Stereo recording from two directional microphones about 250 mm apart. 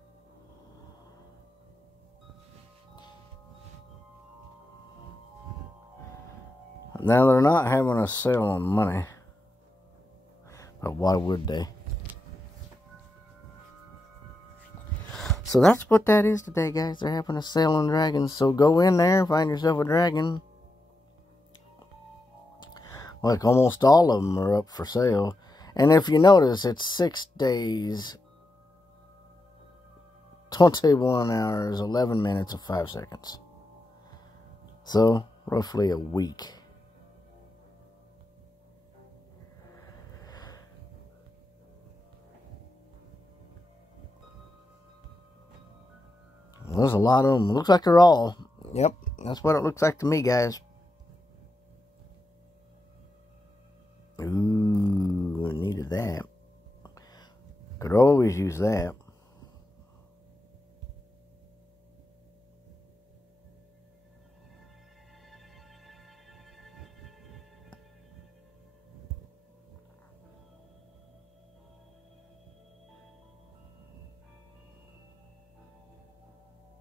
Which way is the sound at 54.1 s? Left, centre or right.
Centre.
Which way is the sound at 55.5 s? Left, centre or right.
Centre.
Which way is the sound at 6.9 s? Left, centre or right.
Centre.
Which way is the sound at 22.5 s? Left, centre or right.
Centre.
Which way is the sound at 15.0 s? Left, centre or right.
Centre.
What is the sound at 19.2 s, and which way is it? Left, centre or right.
Speech, centre.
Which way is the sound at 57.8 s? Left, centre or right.
Centre.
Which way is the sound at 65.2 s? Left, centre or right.
Centre.